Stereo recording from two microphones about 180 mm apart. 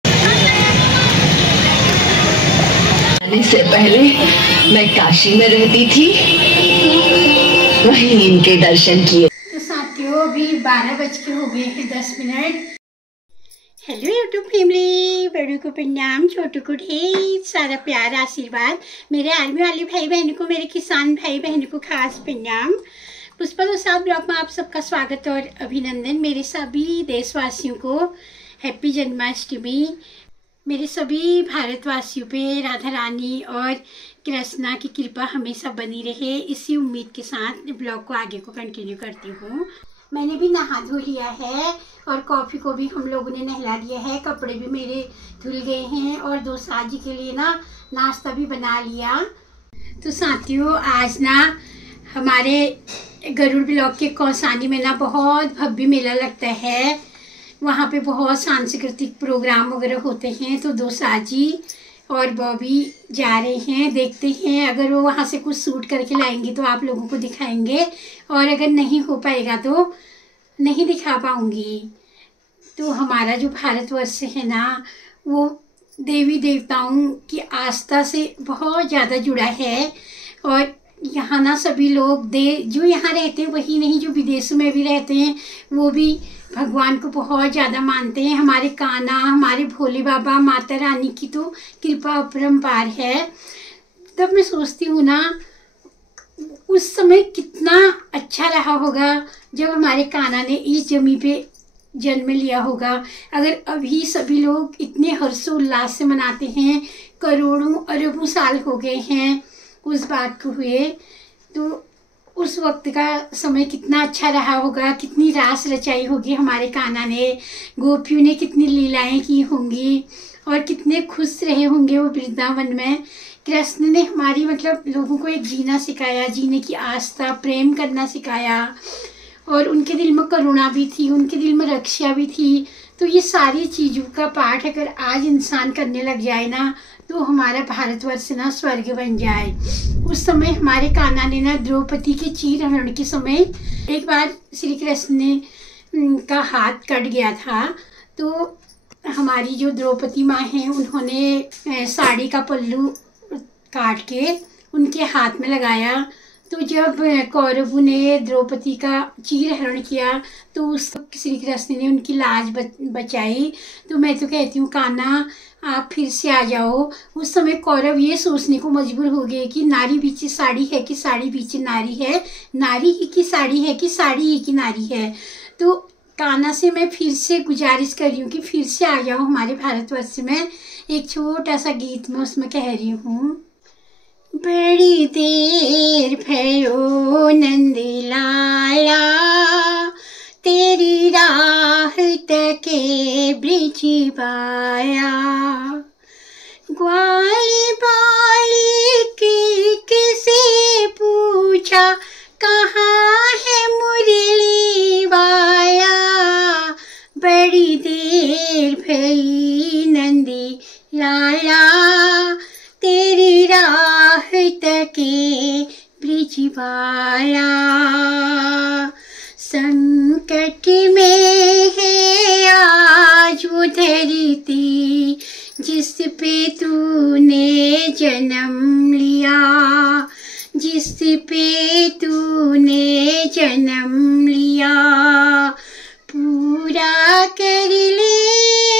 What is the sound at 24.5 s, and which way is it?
A woman's voice, centre (ahead or behind).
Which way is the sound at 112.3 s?
Centre (ahead or behind).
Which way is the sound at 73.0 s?
Centre (ahead or behind).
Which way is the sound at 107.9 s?
Centre (ahead or behind).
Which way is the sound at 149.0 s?
Centre (ahead or behind).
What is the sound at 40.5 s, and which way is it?
Speech, 25° left (ahead or behind).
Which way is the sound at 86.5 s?
Centre (ahead or behind).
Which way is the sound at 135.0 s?
5° right (ahead or behind).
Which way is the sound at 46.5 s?
10° left (ahead or behind).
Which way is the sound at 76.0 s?
Centre (ahead or behind).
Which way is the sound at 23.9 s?
Centre (ahead or behind).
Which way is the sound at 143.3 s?
Centre (ahead or behind).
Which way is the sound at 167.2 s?
Centre (ahead or behind).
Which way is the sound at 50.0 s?
Centre (ahead or behind).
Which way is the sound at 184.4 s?
5° left (ahead or behind).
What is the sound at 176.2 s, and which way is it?
Child singing, centre (ahead or behind).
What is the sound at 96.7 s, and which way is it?
Speech, centre (ahead or behind).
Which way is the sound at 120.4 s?
5° right (ahead or behind).